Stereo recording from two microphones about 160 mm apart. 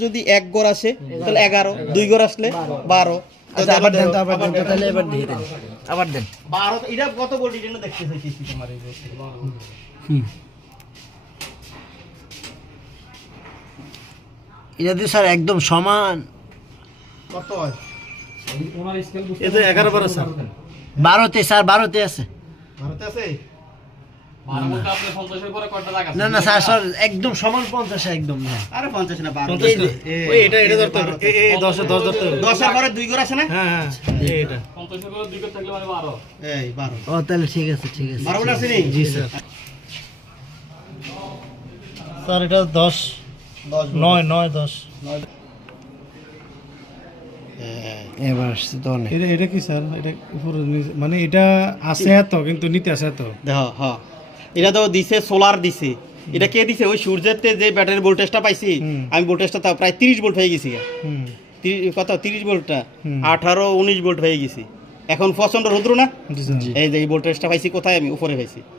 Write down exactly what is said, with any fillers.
যদি এক গড় আসে তাহলে এগারো, দুই গড় আসলে বারো। আচ্ছা আবার দেন, আবার দেন, তাহলে এবার দিয়ে দেন, আবার দেন বারো। এটা কত বলটি এটা দেখতে চাইছি তোমার এই হুম এটা দিয়ে স্যার একদম সমান কত হয় তোমার স্কেল বুঝতে এটা এগারো বারো স্যার বারো তে স্যার বারো তে আছে, বারো তে আছে বারো মত আপনি পঞ্চাশ এর পরে কয়টা জায়গা আছে? না না স্যার স্যার একদম সমান পঞ্চাশ একদম না। আরে পঞ্চাশ না বারো। ওই এটা এটা ধরতে এই এই দশ দশ ধরতে দশ এর পরে দুই গড় আছে না? হ্যাঁ হ্যাঁ এটা পঞ্চাশ এর পরে দুই গড় থাকলে মানে বারো। এই বারো। ও তাহলে ঠিক আছে ঠিক আছে বারো আছে নি? জি স্যার। স্যার এটা দশ দশ নয় নয় দশ নয়। এবার আসছে তো না। এটা এটা কি স্যার? এটা উপরে মানে এটা আছে এত কিন্তু নিতে আছে এত। দেখো হ্যাঁ এটা তো দিছে সোলার দিছে। এটা কে দিছে? ওই সূর্যেরতে যে ব্যাটারি ভোল্টেজটা পাইছি আমি, ভোল্টেজটা তাও প্রায় তিরিশ ভোল্ট হয়ে গেছি। হুম কত তিরিশ ভোল্টটা আঠারো উনিশ ভোল্ট হয়ে গেছি। এখন প্রচন্ড রৌদ্র না, এই যে এই ভোল্টেজটা পাইছি কোথায়? আমি উপরে পাইছি।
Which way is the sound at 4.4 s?
30° left (ahead or behind).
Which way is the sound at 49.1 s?
60° left (ahead or behind).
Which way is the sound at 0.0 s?
80° left.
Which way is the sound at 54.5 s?
45° left (ahead or behind).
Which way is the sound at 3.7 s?
15° left (ahead or behind).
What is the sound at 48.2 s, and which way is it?
Speech, 10° left (ahead or behind).